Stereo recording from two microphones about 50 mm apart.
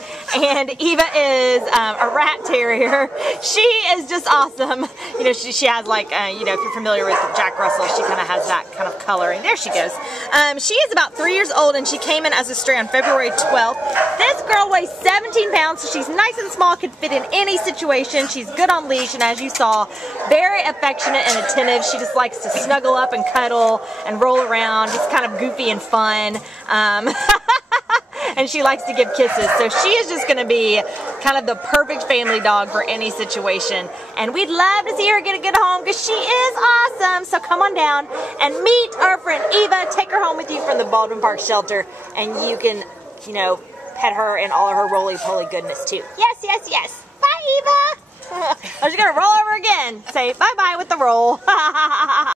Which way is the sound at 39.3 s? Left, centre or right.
Right.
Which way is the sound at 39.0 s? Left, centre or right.
Centre.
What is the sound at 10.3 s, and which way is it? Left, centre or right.
A woman's voice, centre.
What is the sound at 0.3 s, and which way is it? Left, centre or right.
A woman's voice, centre.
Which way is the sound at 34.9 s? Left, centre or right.
Centre.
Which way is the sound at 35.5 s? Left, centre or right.
Centre.